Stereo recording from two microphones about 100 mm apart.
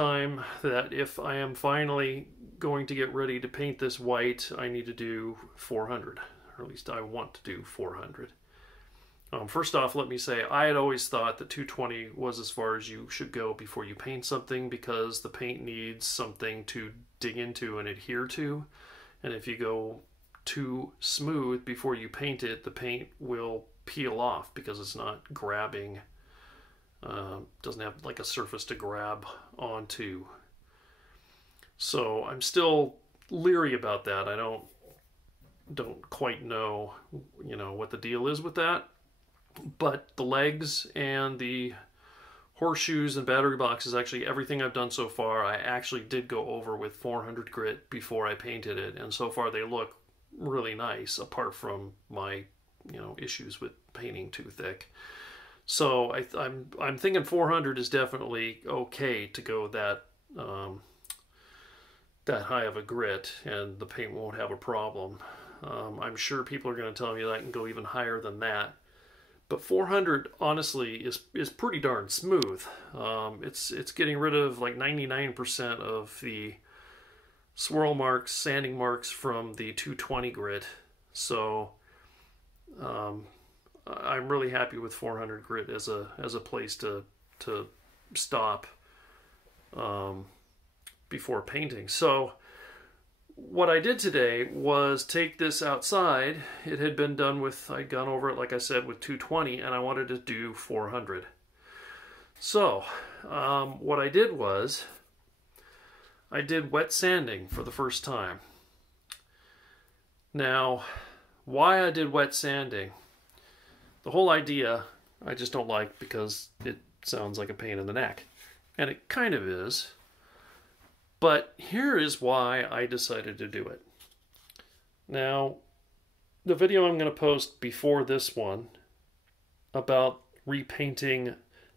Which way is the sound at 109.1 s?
5° left (ahead or behind).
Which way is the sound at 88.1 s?
30° right (ahead or behind).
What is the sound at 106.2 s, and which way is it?
Speech, 5° left (ahead or behind).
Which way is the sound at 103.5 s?
25° right (ahead or behind).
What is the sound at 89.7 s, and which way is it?
Speech, 20° right (ahead or behind).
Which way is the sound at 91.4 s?
25° right (ahead or behind).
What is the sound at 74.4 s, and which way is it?
Speech, 30° right (ahead or behind).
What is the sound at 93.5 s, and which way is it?
Speech, 25° right (ahead or behind).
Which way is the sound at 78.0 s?
20° right (ahead or behind).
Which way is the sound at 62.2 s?
Centre (ahead or behind).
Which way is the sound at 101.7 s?
30° right (ahead or behind).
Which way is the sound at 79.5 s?
25° right (ahead or behind).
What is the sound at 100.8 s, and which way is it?
Speech, 20° right (ahead or behind).